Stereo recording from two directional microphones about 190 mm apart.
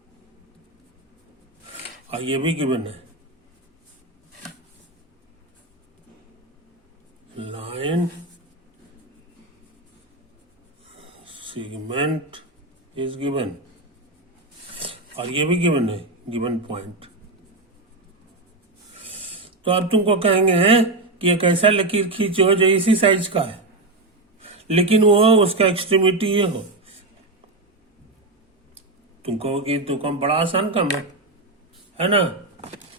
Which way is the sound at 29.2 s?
30° right (ahead or behind).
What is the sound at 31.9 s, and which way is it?
Speech, 30° right (ahead or behind).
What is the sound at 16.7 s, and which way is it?
Speech, 30° right (ahead or behind).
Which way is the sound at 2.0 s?
30° right (ahead or behind).